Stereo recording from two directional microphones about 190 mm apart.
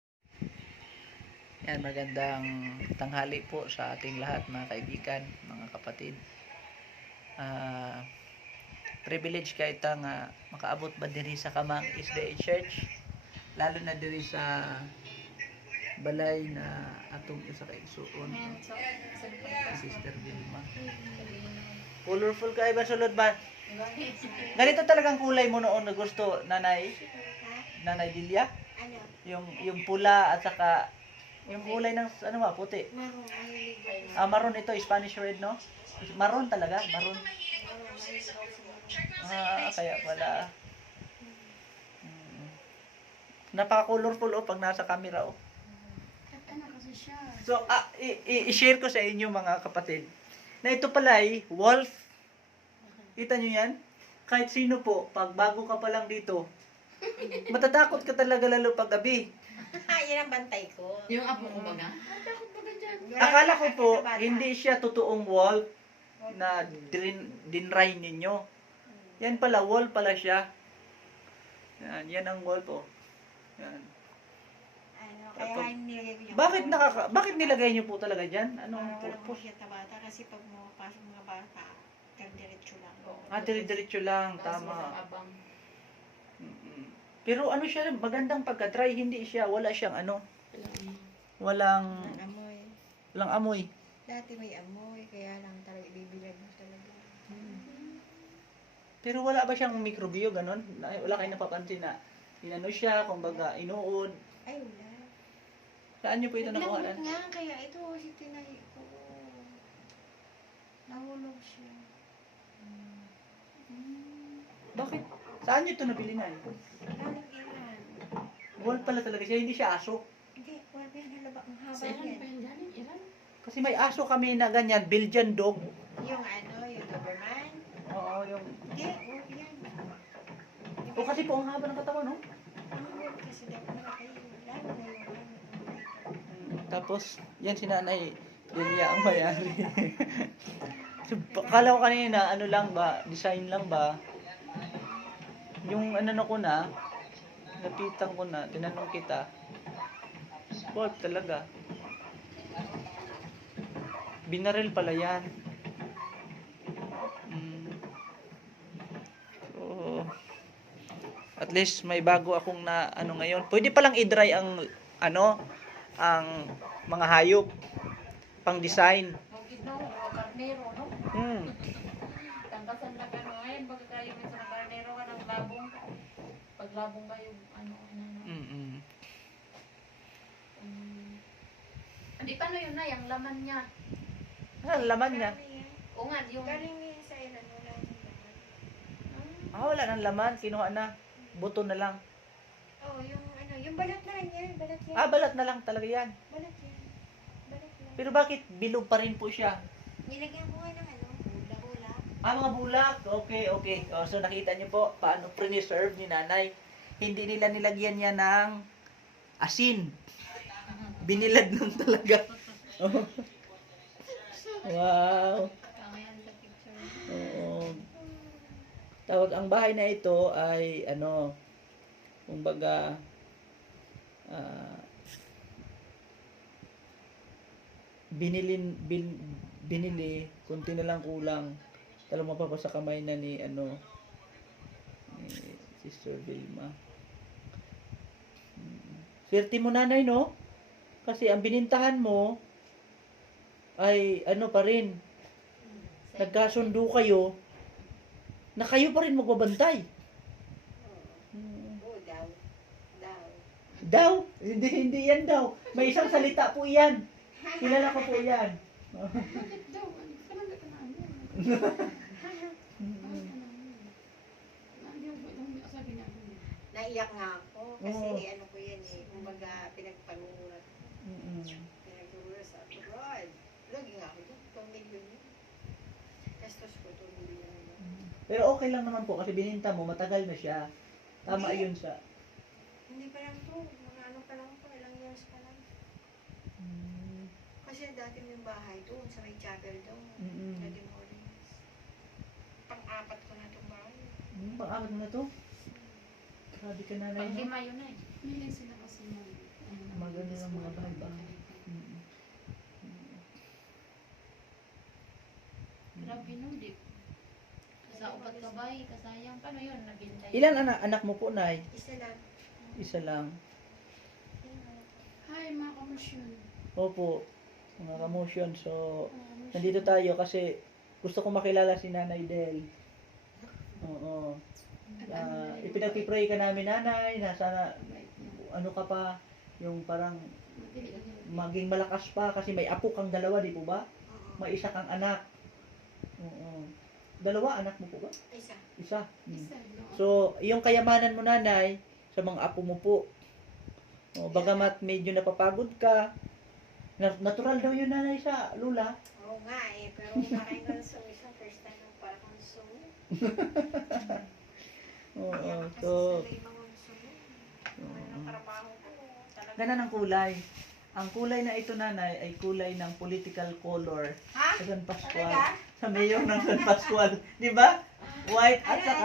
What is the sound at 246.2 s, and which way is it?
Speech, 25° right (ahead or behind).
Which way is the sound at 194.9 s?
10° right (ahead or behind).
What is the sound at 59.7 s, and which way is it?
A woman's voice, 30° left (ahead or behind).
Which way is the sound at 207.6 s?
15° right (ahead or behind).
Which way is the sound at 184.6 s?
5° right (ahead or behind).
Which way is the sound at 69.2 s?
15° right (ahead or behind).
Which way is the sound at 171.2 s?
10° left (ahead or behind).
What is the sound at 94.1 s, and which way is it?
A woman's voice, 50° left (ahead or behind).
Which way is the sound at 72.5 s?
20° right (ahead or behind).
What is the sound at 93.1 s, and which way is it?
Speech, 25° right (ahead or behind).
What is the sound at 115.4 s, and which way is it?
A woman's voice, 20° right (ahead or behind).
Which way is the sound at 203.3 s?
35° right (ahead or behind).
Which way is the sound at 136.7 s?
20° right (ahead or behind).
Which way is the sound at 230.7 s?
25° right (ahead or behind).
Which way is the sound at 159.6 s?
10° right (ahead or behind).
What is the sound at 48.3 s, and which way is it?
Speech, 10° right (ahead or behind).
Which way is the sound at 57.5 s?
15° right (ahead or behind).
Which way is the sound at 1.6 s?
5° left (ahead or behind).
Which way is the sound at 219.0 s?
25° right (ahead or behind).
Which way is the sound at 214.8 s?
25° right (ahead or behind).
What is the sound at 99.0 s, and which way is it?
Speech, 20° right (ahead or behind).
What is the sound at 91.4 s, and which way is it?
Speech, 20° right (ahead or behind).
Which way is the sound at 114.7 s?
25° right (ahead or behind).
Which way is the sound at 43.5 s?
5° right (ahead or behind).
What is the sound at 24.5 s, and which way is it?
A man's voice, centre (ahead or behind).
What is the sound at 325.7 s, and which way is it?
Speech, 25° right (ahead or behind).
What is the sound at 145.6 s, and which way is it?
A man's voice, 5° left (ahead or behind).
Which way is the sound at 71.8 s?
Centre (ahead or behind).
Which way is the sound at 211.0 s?
20° right (ahead or behind).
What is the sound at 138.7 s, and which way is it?
A man's voice, 20° right (ahead or behind).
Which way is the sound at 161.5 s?
Centre (ahead or behind).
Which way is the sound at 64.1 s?
10° right (ahead or behind).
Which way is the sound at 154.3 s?
5° left (ahead or behind).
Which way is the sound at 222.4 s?
25° right (ahead or behind).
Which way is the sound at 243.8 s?
30° right (ahead or behind).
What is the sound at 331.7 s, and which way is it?
Speech, 25° right (ahead or behind).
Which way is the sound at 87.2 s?
5° right (ahead or behind).